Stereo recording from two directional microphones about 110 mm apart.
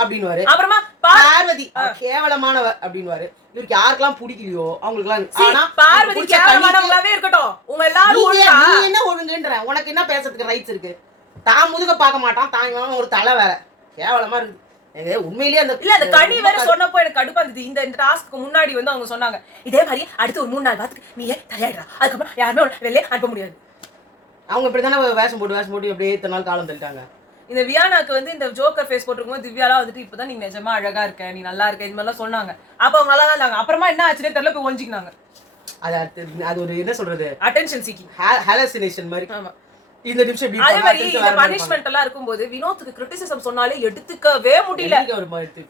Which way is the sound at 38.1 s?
35° right (ahead or behind).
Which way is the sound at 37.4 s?
25° left (ahead or behind).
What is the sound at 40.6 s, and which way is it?
A woman's voice, 20° left (ahead or behind).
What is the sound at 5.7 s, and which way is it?
A woman's voice, 15° left (ahead or behind).